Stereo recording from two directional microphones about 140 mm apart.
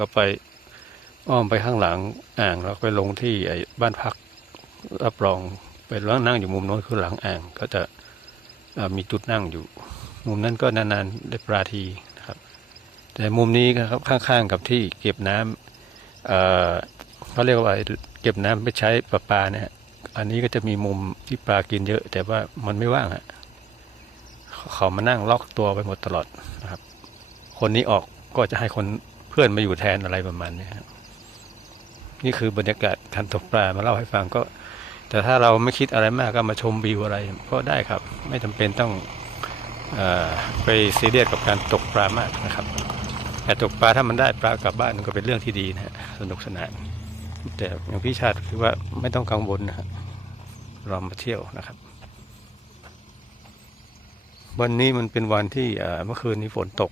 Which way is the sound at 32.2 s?
10° right (ahead or behind).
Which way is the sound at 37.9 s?
45° right (ahead or behind).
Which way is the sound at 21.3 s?
10° right (ahead or behind).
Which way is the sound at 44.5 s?
45° right (ahead or behind).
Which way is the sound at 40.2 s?
45° right (ahead or behind).